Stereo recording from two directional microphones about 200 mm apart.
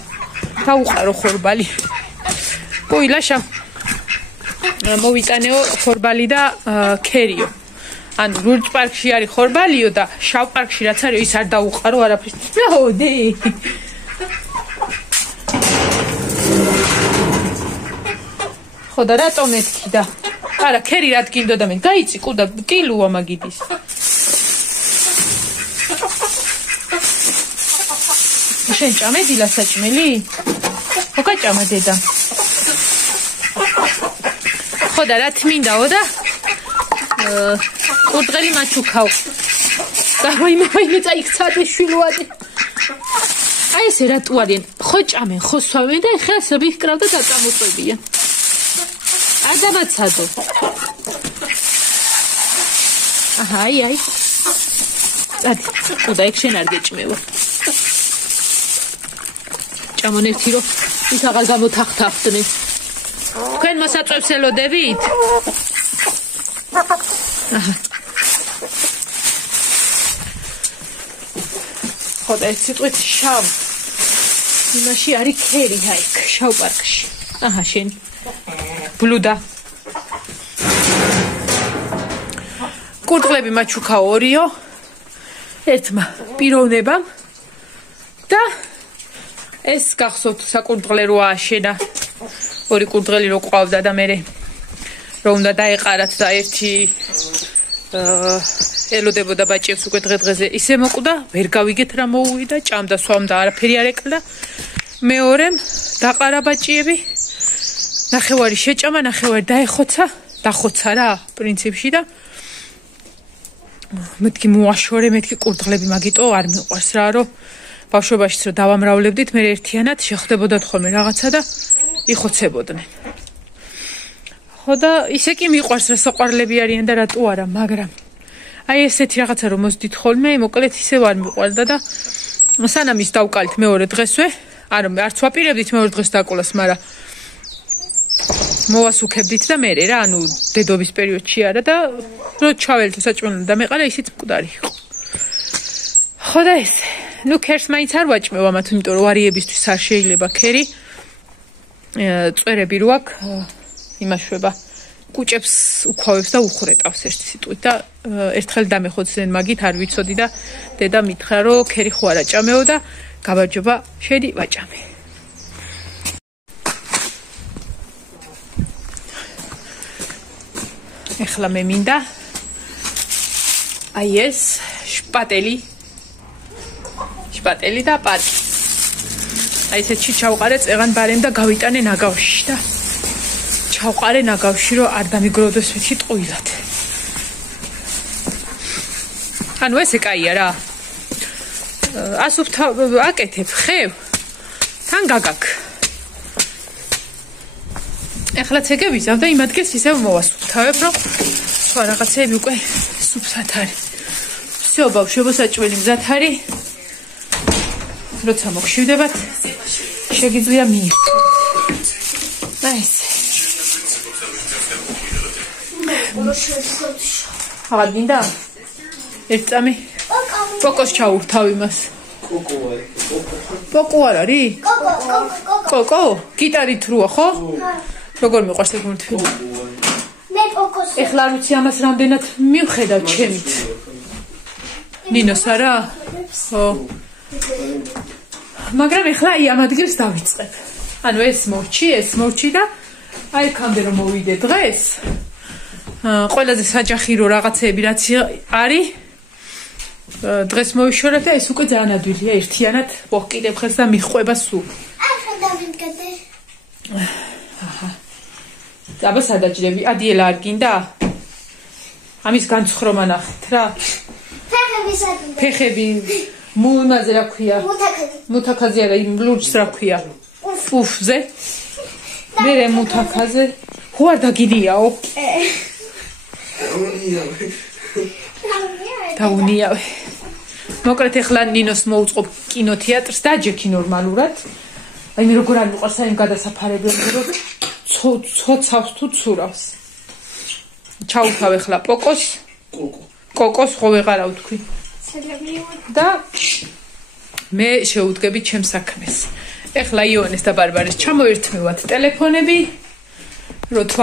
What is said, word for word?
თავყარო ხორბალი. Პოილაშა. მოვიტანეო ხორბალი და ქერიო. ანუ ლურჯ პარკში არის ხორბალიო და შავ პარკში რაც არის ის არ დაუყარო არაფრის. მოდი. ხო და რატომ მეთქი და არა ქერი რა თქინდოდა მე გაიცი კუდა ტილუა მაგიდის. შენ ჭამედი ლასაჭმელი? ხო გაჭამა დედა. ხო და რა თმინდაო და კურდღელი მაჩუქავ. და ვაიმე ვაიმე წაიქცადე შვილოადე. აი ესე რატო არიან? ხო ჭამენ, ხო სვავენ და ეხლა ასე ვიქკრავ და დაწამოწებიან. არ დამაცადო. აჰა, აი აი. წადი, კუდა ეგ შენ არ გეჭმევა. ჭამონ ერთი რომ ის აღარ გამოთახთახდნენ. თქვენ მოსაწვევს ელოდებით? აჰა. ხო და ეს სიტყვით შავ. იმაში არის ქერი, აი, შავ პარკში. აჰა, შენ. ბლუდა. კურდღლები მაჩუქა ორიო. ერთმა პიროვნებამ და ეს გახსოვთ საკურდღლე რო ააშენა. ორი კურდღელი რო ყავდა და მე რომ უნდა დაეყარათ და ერთი ელოდებოდა ბაჭებს უკვე დღე-დღეზე ისე მოკვდა, ვერ გავიგეთ რა მოუვიდა, ჭამდა, სვამდა, არაფერი არ ეკლდა. მეორემ დაყარა ბაჭიები. ნახევარი შეჭამა, ნახევარი დაეხოცა, დახოცა რა პრინციპში და მეთქი მოაშორე, მეთქი კურდღლები მაგიტო არ მიყვარს რა, რომ ბავშვობაშიც რომ დავამრავლებდით, მე ერთიანად შეხვდებოდათ ხოლმე რაღაცა და იხოცებოდნენ. ხო და ისე კი მიყვარს რა საყვარლები არიან და რატო არა, მაგრამ აი ესეთი რაღაცა რომ მოსდით ხოლმე, მოკლედ ისე არ მიყვარდა და სანამ ის დავკალით მეორე დღესვე, არა არც ვაპირებდით მეორე დღეს დაკვლას, მაგრამ მოვასუქებდით და მე რა, ანუ დედობის პერიოდში არა და რო ჩაველთო საჭმელად და მეყარა ისიც მკვდარი იყო. ხო და ეს, ნუ ქერს მაინც არ ვაჭმევ ამათ, იმიტომ რომ ვარიებისთვის არ შეიძლება ქერი. წვერები რო აქვს, იმაშვება. კუჭებს უქვავებს და უხრეტავს ერთი სიტყვით და ერთხელ დამეხოცდნენ მაგით არ ვიცოდი და დედა მითხრა რომ ქერი ხო არ აჭამეო და გაბარჯობა შედი ვაჭამე. ეხლა მე მინდა აი ეს შპატელი შპატელი და პატი აი ესეთი ჩავყარე წეღან ბარემ და გავიტანე ნაგავში და ჩავყარე ნაგავში რომ არ დამიგროვდეს ვიცი ტყუილად ანუ ესე კაია რა ასუფთა აკეთებ ხევ თან გაგაკ ეხლა ცეგებიზავ და იმ ადგილს ისევ მოვასუფთავებ რომ სხვა რაღაცები უკვე სუფთად არის всё ბავშვებო საჭველი მზად არის როცა მოგშივდებათ შეგიძლია მიიღოთ აი ეს აღარ გინდა ერთ წამი კოკოს ჩაურთავ იმას კოკო არ კოკო არ არის კოკო კოკო გიტარით როა ხო როგორ მიყვარს ეგ მურთფილი მე კოკოს ეხლა არ ვიცი ამას რამდენად მივხედავ ჩემით ნინოს არა ხო მაგრამ ეხლა აი ამ ადგილს დავიწყებ ანუ ეს მორჩი ეს მორჩი და აი კამდე რომ მოვიდე დღეს ყველაზე საჯახი რო რაღაცები რაც არის დღეს მოვიშორებ და ეს უკვე ძალიან ადვილია ერთიანად ვოყიდებ ხელს და მიხვება სულ ახლა დავიდგე აჰა აბა სადაჭრები ადიელა არ გინდა ამის განცხრომა ნახეთ რა ფეხები სადია ფეხები მულმაზე რა ქვია მუთაქაზი მუთაქაზი არა იმ ლურჯს რა ქვია უფზე მერე მუთაქაზე ხო არ დაგიდიაო დაუნიავე მოკლედ ეხლა ნინოს მოუწყობ კინოთეატრს დაჯექი ნორმალურად აი მე როგორ არ მიყვარს აი გადასაფარებლები რომ ცოცავს თუ ცურავს ჩაუთავ ეხლა პოკოს კოკო კოკოს ხო ვეღარა ვთქვი და მე შეუდგები ჩემ საქმეს ეხლა იონეს და ბარბარეს ჩამოერთმევათ ტელეფონები რო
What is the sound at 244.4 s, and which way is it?
Speech, 10° left (ahead or behind).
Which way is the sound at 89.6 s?
25° left (ahead or behind).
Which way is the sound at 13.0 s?
15° left (ahead or behind).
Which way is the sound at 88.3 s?
Centre (ahead or behind).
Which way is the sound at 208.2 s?
Centre (ahead or behind).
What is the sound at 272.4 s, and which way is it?
Speech, centre (ahead or behind).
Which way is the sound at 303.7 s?
Centre (ahead or behind).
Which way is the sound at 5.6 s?
10° left (ahead or behind).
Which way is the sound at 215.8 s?
5° right (ahead or behind).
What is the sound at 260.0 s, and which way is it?
Speech, centre (ahead or behind).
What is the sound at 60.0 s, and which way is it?
Speech, 30° left (ahead or behind).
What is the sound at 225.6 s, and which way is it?
A woman's voice, 10° left (ahead or behind).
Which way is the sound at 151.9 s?
5° right (ahead or behind).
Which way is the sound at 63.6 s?
40° left (ahead or behind).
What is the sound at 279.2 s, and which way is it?
Speech, centre (ahead or behind).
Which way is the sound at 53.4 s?
25° left (ahead or behind).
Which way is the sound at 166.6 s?
Centre (ahead or behind).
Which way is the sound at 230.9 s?
10° left (ahead or behind).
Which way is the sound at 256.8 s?
30° left (ahead or behind).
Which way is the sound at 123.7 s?
10° right (ahead or behind).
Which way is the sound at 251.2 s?
20° left (ahead or behind).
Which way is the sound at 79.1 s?
Centre (ahead or behind).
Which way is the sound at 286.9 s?
Centre (ahead or behind).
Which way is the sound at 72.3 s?
Centre (ahead or behind).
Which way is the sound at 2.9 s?
Centre (ahead or behind).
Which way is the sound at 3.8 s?
30° right (ahead or behind).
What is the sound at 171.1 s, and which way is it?
Speech, centre (ahead or behind).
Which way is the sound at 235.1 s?
Centre (ahead or behind).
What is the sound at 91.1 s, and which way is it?
A woman's voice, centre (ahead or behind).